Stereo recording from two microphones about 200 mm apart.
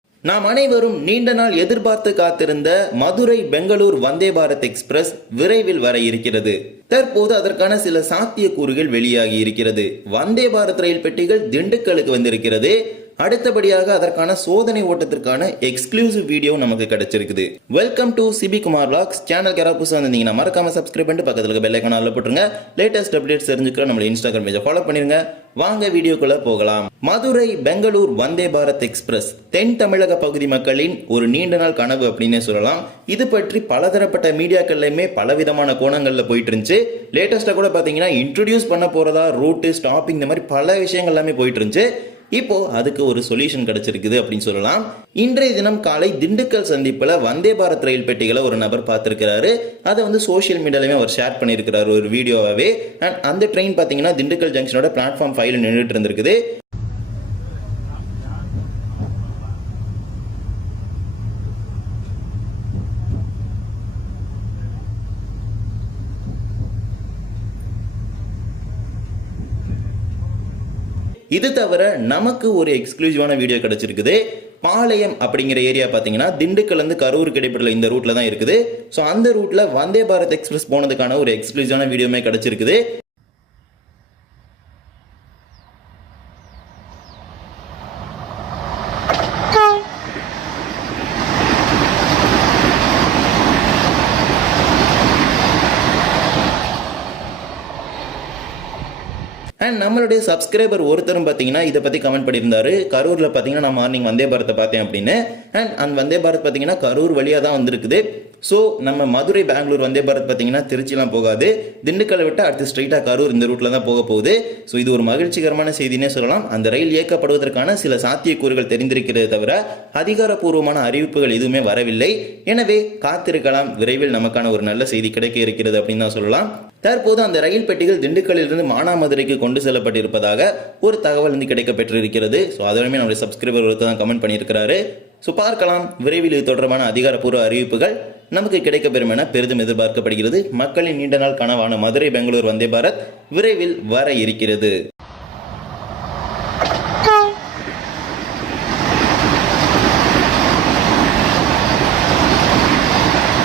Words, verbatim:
நாம் அனைவரும் நீண்ட நாள் எதிர்பார்த்து காத்திருந்த மதுரை பெங்களூர் வந்தே பாரத் எக்ஸ்பிரஸ் விரைவில் வர இருக்கிறது. தற்போது அதற்கான சில சாத்தியக்கூறுகள் வெளியாகி இருக்கிறது. வந்தே பாரத் ரயில் பெட்டிகள் திண்டுக்கலுக்கு வந்திருக்கிறது. அடுத்தபடியாக அதற்கான சோதனை ஓட்டத்திற்கான எக்ஸ்க்ளூசிவ் வீடியோ நமக்கு கிடைச்சிருக்குது. Welcome to CP Kumar vlogs. Channel யாராவது புதுசா வந்தீங்கன்னா மறக்காம சப்ஸ்கிரைப் பண்ணிட்டு பக்கத்துல பெல் ஐகான் ஆல்ல போட்டுருங்க. லேட்டஸ்ட் அப்டேட்ஸ் தெரிஞ்சுக்க நம்ம இன்ஸ்டாகிராம் பேஜை ஃபாலோ பண்ணிருங்க. வாங்க வீடியோக்குள்ள போகலாம். மதுரை பெங்களூர் வந்தே பாரத் எக்ஸ்பிரஸ் தென் தமிழக பகுதி மக்களின் ஒரு நீண்ட நாள் கனவு அப்படின்னே சொல்லலாம். இது பற்றி பலதரப்பட்ட மீடியாக்கள்லையுமே பலவிதமான கோணங்கள்ல போயிட்டு இருந்துச்சு. லேட்டஸ்டா கூட பாத்தீங்கன்னா இன்ட்ரோடியூஸ் பண்ண போறதா ரூட்டு ஸ்டாப்பிங் இந்த மாதிரி பல விஷயங்கள் எல்லாமே போயிட்டு இருந்துச்சு. இப்போ அதுக்கு ஒரு சொல்யூஷன் கிடைச்சிருக்குது அப்படின்னு சொல்லலாம். இன்றைய தினம் காலை திண்டுக்கல் சந்திப்புல வந்தே பாரத் ரயில் பெட்டிகளை ஒரு நபர் பார்த்திருக்கிறாரு. அதை வந்து சோசியல் மீடியாலையுமே அவர் ஷேர் பண்ணியிருக்கிறாரு ஒரு வீடியோவாவே. அண்ட் அந்த ட்ரெயின் பாத்தீங்கன்னா திண்டுக்கல் ஜங்ஷனோட பிளாட்ஃபார்ம் ஃபைவ்ல நின்றுட்டு இருந்திருக்குது. இது தவிர நமக்கு ஒரு எக்ஸ்க்ளூசிவான வீடியோ கிடைச்சிருக்குது. பாளையம் அப்படிங்கிற ஏரியா பார்த்தீங்கன்னா திண்டுக்கல் இருந்து கரூர் கிடைப்படல இந்த ரூட்ல தான் இருக்குது. ஸோ அந்த ரூட்ல வந்தே பாரத் எக்ஸ்பிரஸ் போனதுக்கான ஒரு எக்ஸ்க்ளூசிவான வீடியோமே கிடைச்சிருக்குது. அண்ட் நம்மளுடைய சப்ஸ்கிரைபர் ஒருத்தரும் பார்த்தீங்கன்னா இதை பற்றி கமெண்ட் பண்ணியிருந்தாரு. கரூரில் பார்த்தீங்கன்னா நான் மார்னிங் வந்தே பாரத்தை பார்த்தேன் அப்படின்னு. அண்ட் அந்த வந்தே பாரத் பார்த்தீங்கன்னா கரூர் வழியாக தான் வந்திருக்குது. ஸோ நம்ம மதுரை பெங்களூர் வந்தே பாரத் பார்த்தீங்கன்னா திருச்சிலாம் போகாது, திண்டுக்கல்லை விட்டு அடுத்து ஸ்ட்ரைட்டாக கரூர் இந்த ரூட்டில் தான் போக போகுது. ஸோ இது ஒரு மகிழ்ச்சிகரமான செய்தினே சொல்லலாம். அந்த ரயில் இயக்கப்படுவதற்கான சில சாத்தியக்கூறுகள் தெரிந்திருக்கிறதே தவிர அதிகாரப்பூர்வமான அறிவிப்புகள் எதுவுமே வரவில்லை. எனவே காத்திருக்கலாம், விரைவில் நமக்கான ஒரு நல்ல செய்தி கிடைக்க இருக்கிறது அப்படின்னு தான் சொல்லலாம். தற்போது அந்த ரயில் பெட்டிகள் திண்டுக்கல்லிலிருந்து மானாமதுரைக்கு கொண்டு செல்லப்பட்டிருப்பதாக ஒரு தகவல் வந்து கிடைக்கப்பட்டிருக்கிறது. ஸோ அதுவுமே நம்முடைய சப்ஸ்கிரைபர் ஒருத்தர் தான் கமெண்ட் பண்ணியிருக்கிறாரு. ஸோ பார்க்கலாம், விரைவில் இது தொடர்பான அதிகாரப்பூர்வ அறிவிப்புகள் நமக்கு கிடைக்கப்பெறும் என பெரிதும் எதிர்பார்க்கப்படுகிறது. மக்களின் நீண்ட நாள் கனவான மதுரை பெங்களூர் வந்தே பாரத் விரைவில் வர இருக்கிறது.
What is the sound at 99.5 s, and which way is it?
Speech, 50° right (ahead or behind).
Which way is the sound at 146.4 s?
Centre (ahead or behind).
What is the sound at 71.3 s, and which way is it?
Speech, 55° right (ahead or behind).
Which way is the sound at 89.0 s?
Centre (ahead or behind).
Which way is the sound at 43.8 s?
55° right (ahead or behind).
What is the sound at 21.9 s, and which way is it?
Speech, 50° right (ahead or behind).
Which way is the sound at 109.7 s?
55° right (ahead or behind).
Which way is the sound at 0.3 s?
55° right (ahead or behind).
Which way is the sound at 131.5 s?
50° right (ahead or behind).